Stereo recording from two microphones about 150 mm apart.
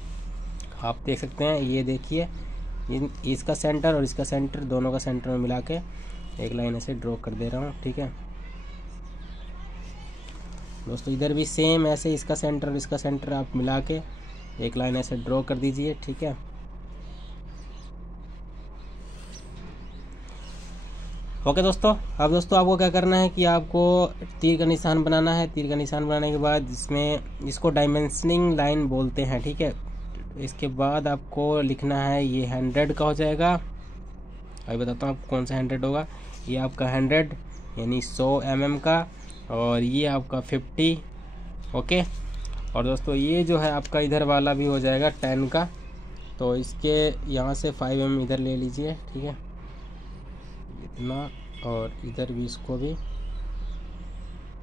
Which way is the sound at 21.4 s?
15° left (ahead or behind).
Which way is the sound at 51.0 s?
20° left (ahead or behind).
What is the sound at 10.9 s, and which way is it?
Speech, 20° left (ahead or behind).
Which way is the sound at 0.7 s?
15° left (ahead or behind).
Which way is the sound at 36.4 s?
10° left (ahead or behind).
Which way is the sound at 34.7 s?
5° left (ahead or behind).